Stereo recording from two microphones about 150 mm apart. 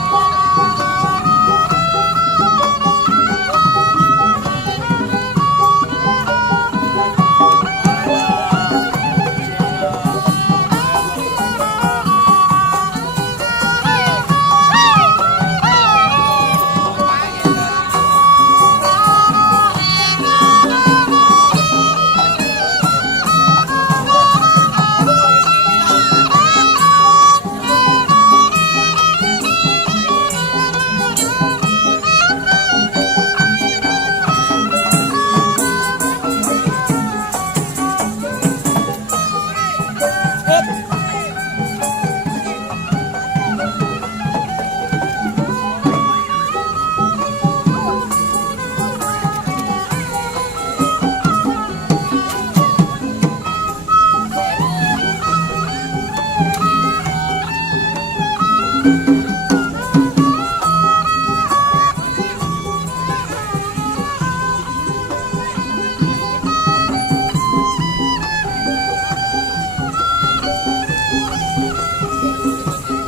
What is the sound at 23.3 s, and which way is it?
Music, 25° right (ahead or behind).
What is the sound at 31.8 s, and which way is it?
Music, 30° right (ahead or behind).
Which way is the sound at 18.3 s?
20° right (ahead or behind).